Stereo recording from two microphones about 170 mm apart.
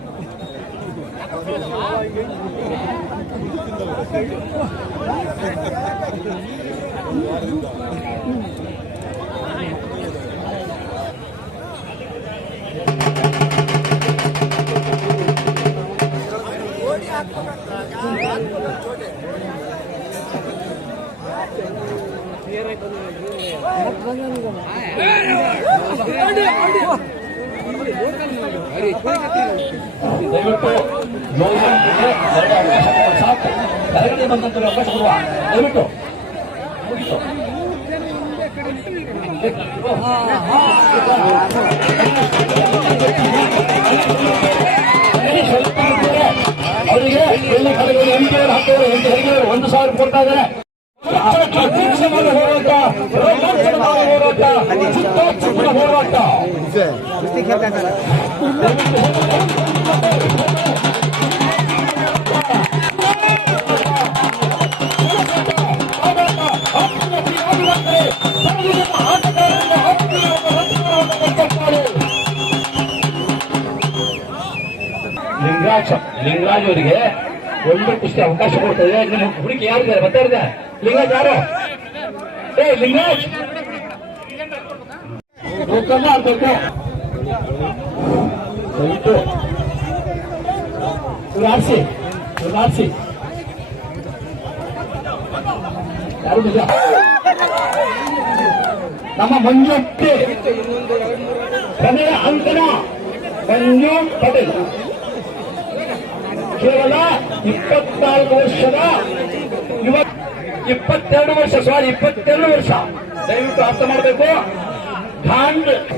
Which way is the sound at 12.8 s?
55° left (ahead or behind).